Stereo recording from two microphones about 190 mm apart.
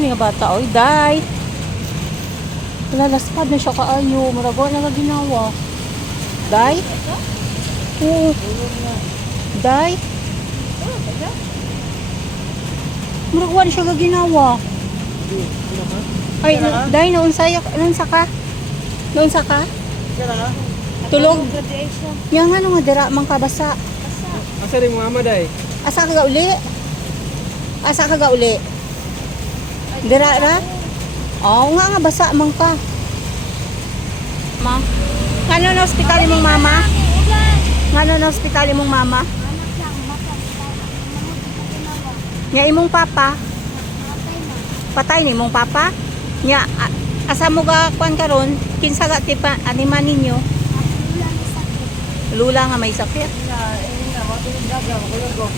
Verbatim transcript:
Mga bata, oy, day. Lalaspad na siya kaayo. Marago na nga ginawa. Day? Oo. Day? Marago na siya nga ginawa. Ay, day, naunsaya, naunsa ka? Naunsa ka? Tulog? Yang nga nga dira, mang kabasa. Asa rin mo ama, day? Asa ka ga uli? Asa ka ga uli? Dira ra? Oo nga nga, basa man ka. Ma? Ngano na ospital mong mama? Ngano na ospital mong mama? Nya imong papa? Patay ni mong papa? Nya, asa mo ga kwan karon? Kinsa ga tipa animan ninyo? Lula nga may sakit.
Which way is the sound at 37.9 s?
15° left (ahead or behind).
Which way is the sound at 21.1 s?
25° left (ahead or behind).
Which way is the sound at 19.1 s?
25° left (ahead or behind).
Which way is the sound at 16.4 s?
5° left (ahead or behind).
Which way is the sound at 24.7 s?
45° left (ahead or behind).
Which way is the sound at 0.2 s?
5° left (ahead or behind).